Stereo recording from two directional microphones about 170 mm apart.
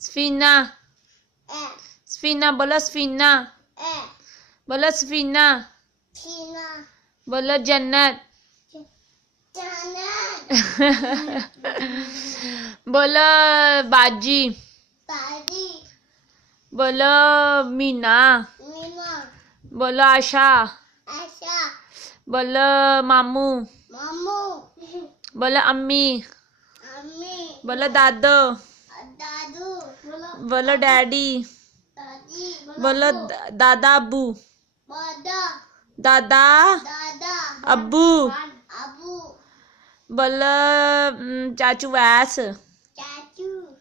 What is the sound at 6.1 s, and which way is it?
Child singing, 20° left (ahead or behind).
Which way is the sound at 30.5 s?
25° right (ahead or behind).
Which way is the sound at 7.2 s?
5° right (ahead or behind).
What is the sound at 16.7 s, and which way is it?
A woman's voice, 10° right (ahead or behind).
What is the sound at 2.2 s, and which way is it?
Speech, 10° right (ahead or behind).